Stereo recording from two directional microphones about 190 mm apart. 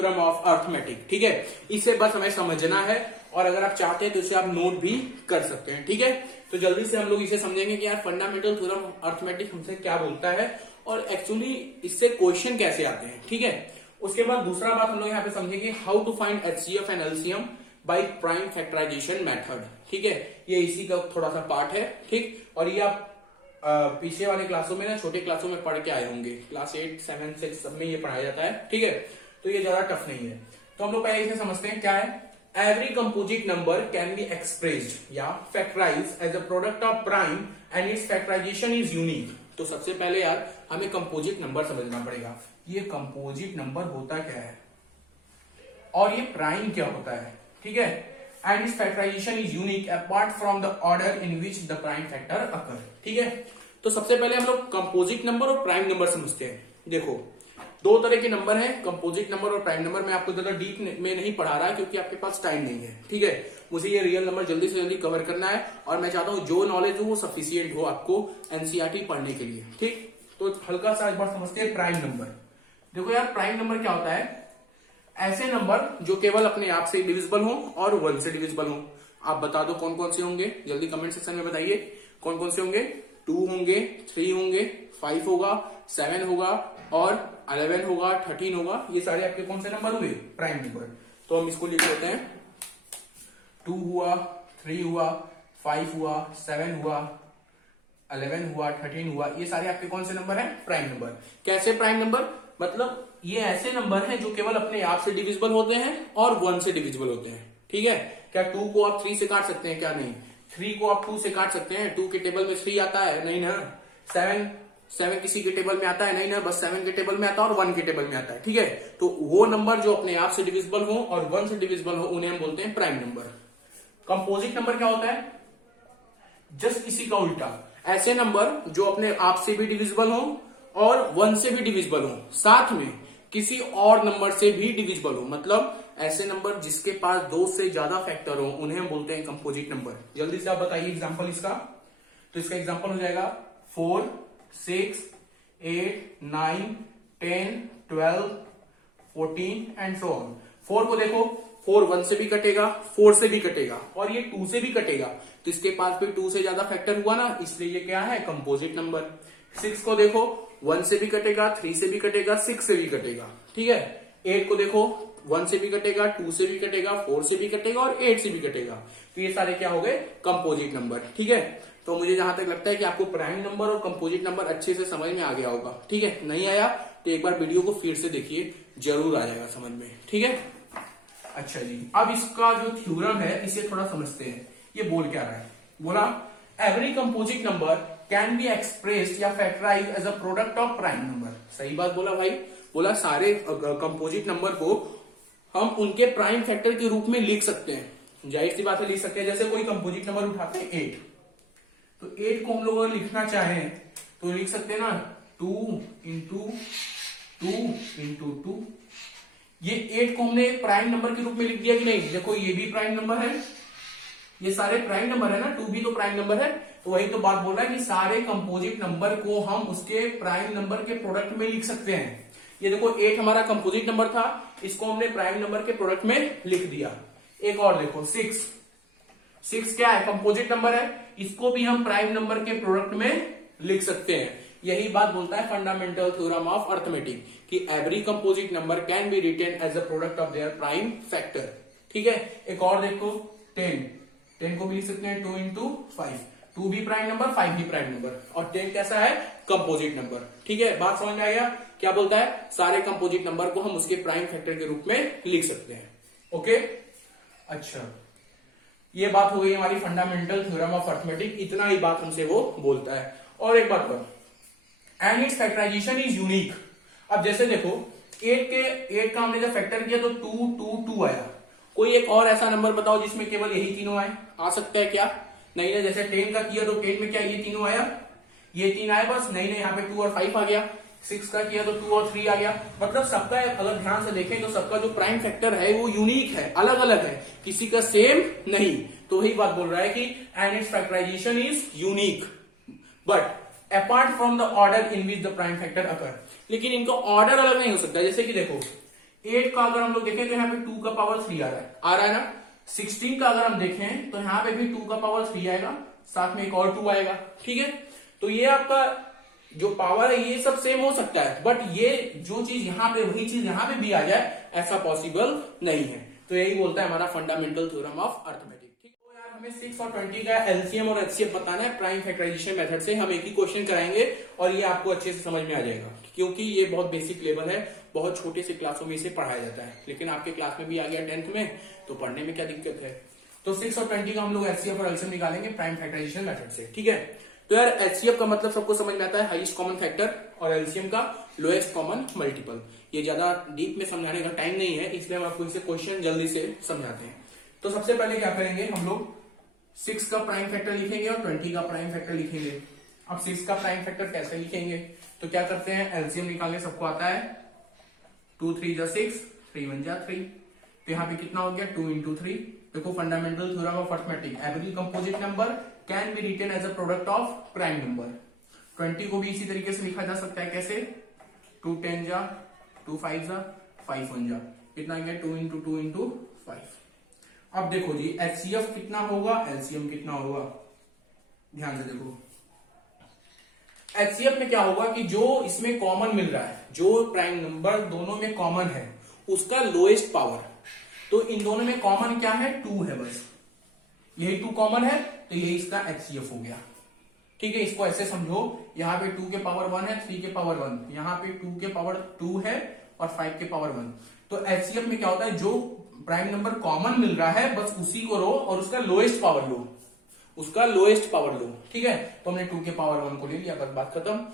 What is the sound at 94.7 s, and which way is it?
Speech, 10° left (ahead or behind).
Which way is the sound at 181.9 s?
10° left (ahead or behind).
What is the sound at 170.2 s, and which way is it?
A man's voice, 25° left (ahead or behind).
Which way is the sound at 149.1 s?
10° left (ahead or behind).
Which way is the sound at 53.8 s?
30° left (ahead or behind).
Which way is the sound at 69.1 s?
25° left (ahead or behind).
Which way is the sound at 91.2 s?
30° left (ahead or behind).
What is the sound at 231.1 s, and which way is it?
Speech, 5° left (ahead or behind).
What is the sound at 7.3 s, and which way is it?
Speech, 30° left (ahead or behind).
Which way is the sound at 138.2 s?
15° left (ahead or behind).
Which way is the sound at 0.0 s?
30° left (ahead or behind).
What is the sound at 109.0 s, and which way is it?
Speech, 25° left (ahead or behind).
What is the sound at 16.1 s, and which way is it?
Speech, 25° left (ahead or behind).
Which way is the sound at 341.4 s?
30° left (ahead or behind).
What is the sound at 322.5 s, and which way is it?
Speech, 35° left (ahead or behind).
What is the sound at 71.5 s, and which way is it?
Speech, 15° left (ahead or behind).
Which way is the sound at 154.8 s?
25° left (ahead or behind).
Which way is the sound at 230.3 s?
15° left (ahead or behind).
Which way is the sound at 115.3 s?
20° left (ahead or behind).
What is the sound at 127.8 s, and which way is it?
Speech, 25° left (ahead or behind).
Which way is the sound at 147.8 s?
10° left (ahead or behind).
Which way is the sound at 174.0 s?
20° left (ahead or behind).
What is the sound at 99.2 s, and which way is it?
Speech, 10° left (ahead or behind).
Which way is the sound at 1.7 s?
25° left (ahead or behind).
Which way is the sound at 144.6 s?
10° left (ahead or behind).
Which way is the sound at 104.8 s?
25° left (ahead or behind).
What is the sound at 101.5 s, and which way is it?
Speech, 25° left (ahead or behind).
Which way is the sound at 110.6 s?
10° left (ahead or behind).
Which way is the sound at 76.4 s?
20° left (ahead or behind).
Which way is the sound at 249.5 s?
35° left (ahead or behind).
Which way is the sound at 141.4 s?
15° left (ahead or behind).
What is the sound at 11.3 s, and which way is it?
Speech, 25° left (ahead or behind).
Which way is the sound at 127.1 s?
10° left (ahead or behind).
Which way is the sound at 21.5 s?
30° left (ahead or behind).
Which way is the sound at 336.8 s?
35° left (ahead or behind).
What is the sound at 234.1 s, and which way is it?
A man's voice, 30° left (ahead or behind).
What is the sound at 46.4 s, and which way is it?
Speech, 10° left (ahead or behind).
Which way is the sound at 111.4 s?
25° left (ahead or behind).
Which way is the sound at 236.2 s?
30° left (ahead or behind).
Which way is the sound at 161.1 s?
15° left (ahead or behind).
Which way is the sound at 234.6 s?
10° left (ahead or behind).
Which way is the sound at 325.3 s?
35° left (ahead or behind).